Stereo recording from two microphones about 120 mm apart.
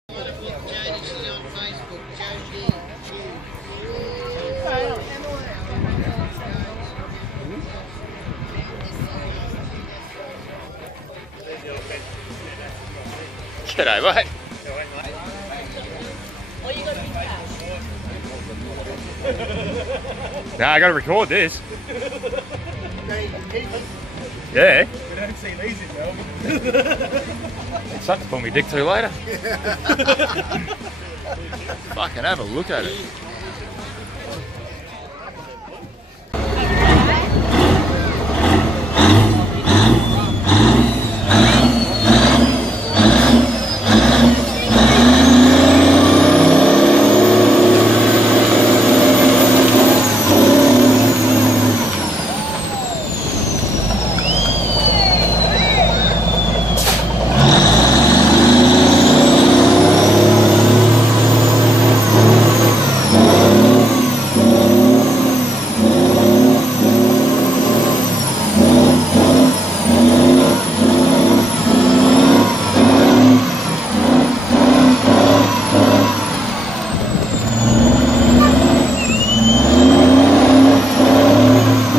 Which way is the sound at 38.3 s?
10° left (ahead or behind).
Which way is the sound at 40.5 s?
10° left (ahead or behind).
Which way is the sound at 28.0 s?
10° right (ahead or behind).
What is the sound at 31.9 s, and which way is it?
Speech, centre (ahead or behind).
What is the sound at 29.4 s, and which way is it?
Speech, 35° right (ahead or behind).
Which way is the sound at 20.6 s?
10° right (ahead or behind).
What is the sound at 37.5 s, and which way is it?
Vehicle, 5° left (ahead or behind).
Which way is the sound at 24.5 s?
10° right (ahead or behind).